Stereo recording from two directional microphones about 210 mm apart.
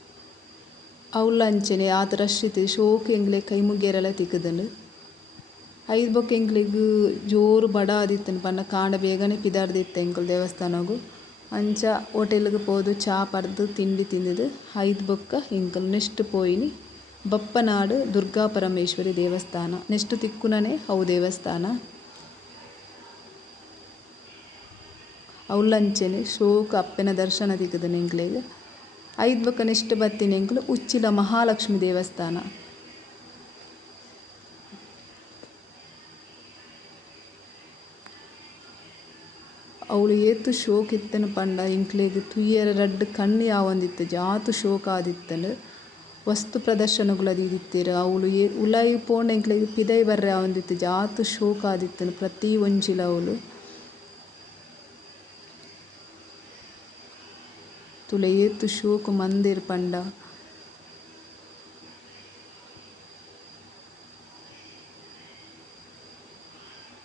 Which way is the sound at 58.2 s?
15° left (ahead or behind).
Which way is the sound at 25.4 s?
15° left (ahead or behind).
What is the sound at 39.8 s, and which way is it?
Speech, 15° left (ahead or behind).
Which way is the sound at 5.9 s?
20° left (ahead or behind).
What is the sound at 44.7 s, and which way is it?
A woman's voice, 15° left (ahead or behind).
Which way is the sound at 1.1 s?
20° left (ahead or behind).